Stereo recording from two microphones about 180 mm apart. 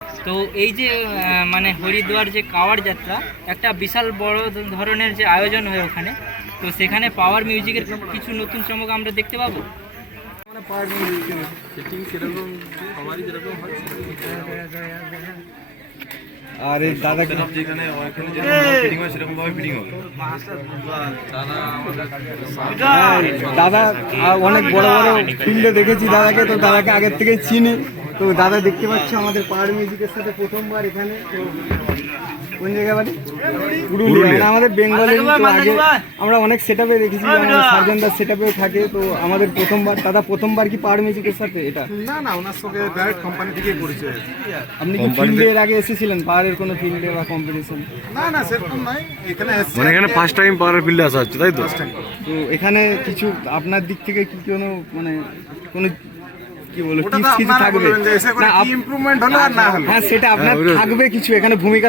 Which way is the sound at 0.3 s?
55° left (ahead or behind).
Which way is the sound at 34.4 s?
40° left (ahead or behind).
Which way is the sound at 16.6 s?
40° left (ahead or behind).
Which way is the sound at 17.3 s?
85° left.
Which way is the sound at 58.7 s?
10° left (ahead or behind).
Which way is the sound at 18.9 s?
80° left.